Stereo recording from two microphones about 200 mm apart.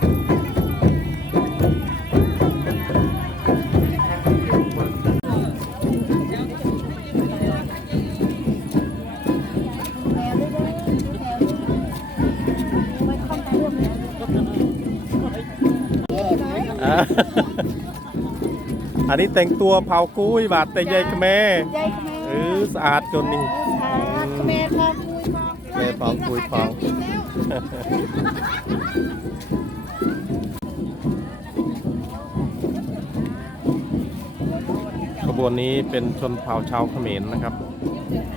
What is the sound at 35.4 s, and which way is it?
Speech, 5° right (ahead or behind).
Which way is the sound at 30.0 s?
60° left (ahead or behind).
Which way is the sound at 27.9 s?
55° left (ahead or behind).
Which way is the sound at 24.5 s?
35° left (ahead or behind).